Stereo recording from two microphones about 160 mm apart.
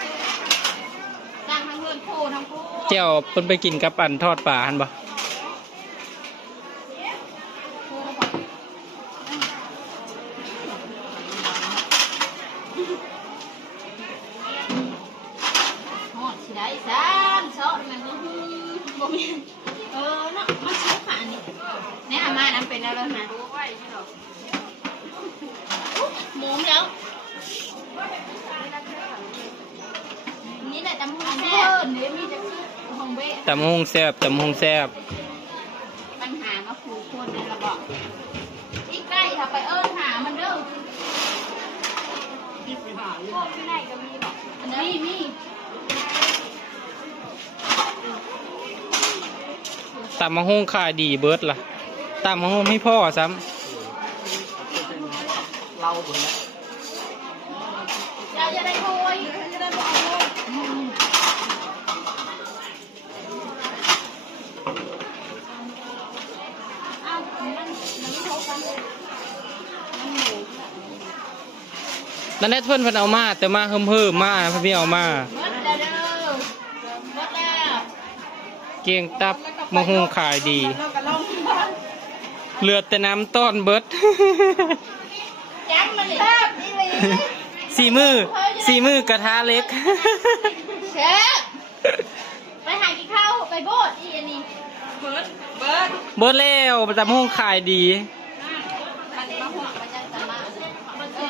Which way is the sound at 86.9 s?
10° left (ahead or behind).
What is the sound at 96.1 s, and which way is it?
Speech, 15° left (ahead or behind).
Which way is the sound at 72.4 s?
Centre (ahead or behind).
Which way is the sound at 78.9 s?
5° left (ahead or behind).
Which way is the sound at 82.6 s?
5° left (ahead or behind).